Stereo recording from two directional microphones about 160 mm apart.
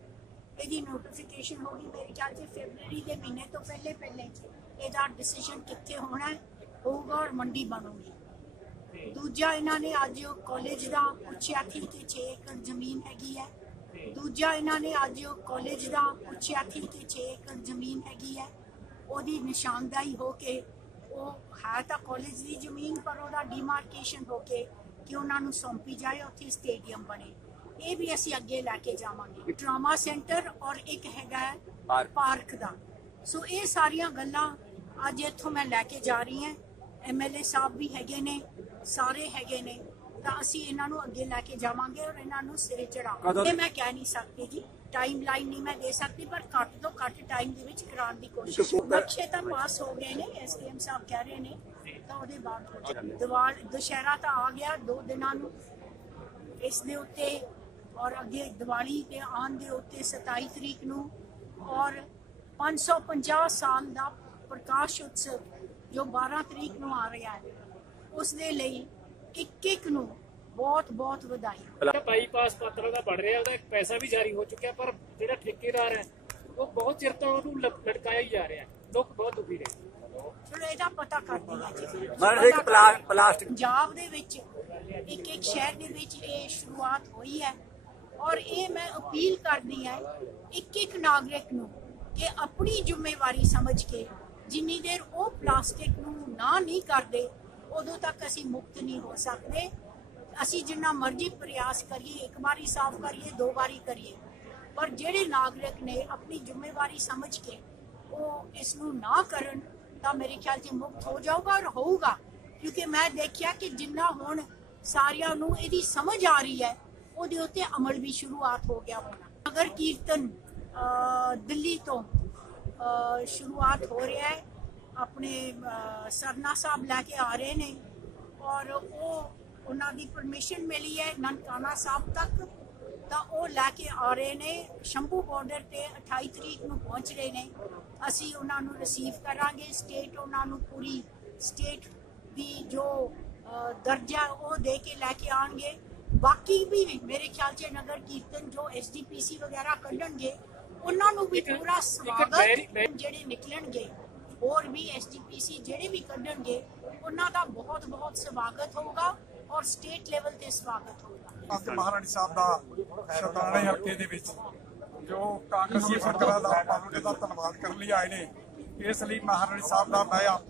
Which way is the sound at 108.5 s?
5° left (ahead or behind).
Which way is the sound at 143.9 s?
5° left (ahead or behind).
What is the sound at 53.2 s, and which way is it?
A woman's voice, centre (ahead or behind).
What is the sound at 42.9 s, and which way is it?
A woman's voice, 10° left (ahead or behind).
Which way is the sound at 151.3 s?
50° left (ahead or behind).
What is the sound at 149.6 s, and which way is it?
A woman's voice, 5° left (ahead or behind).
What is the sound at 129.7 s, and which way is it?
A woman's voice, 10° left (ahead or behind).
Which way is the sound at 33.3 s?
5° left (ahead or behind).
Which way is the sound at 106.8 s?
5° left (ahead or behind).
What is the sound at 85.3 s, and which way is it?
A woman's voice, 5° left (ahead or behind).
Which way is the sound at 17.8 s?
10° left (ahead or behind).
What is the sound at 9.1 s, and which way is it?
Speech, 10° left (ahead or behind).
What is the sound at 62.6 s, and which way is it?
A woman's voice, centre (ahead or behind).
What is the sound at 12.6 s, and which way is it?
Speech, 10° left (ahead or behind).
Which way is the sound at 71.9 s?
55° left (ahead or behind).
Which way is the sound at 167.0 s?
10° left (ahead or behind).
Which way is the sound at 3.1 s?
10° left (ahead or behind).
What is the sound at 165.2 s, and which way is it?
Speech, 5° left (ahead or behind).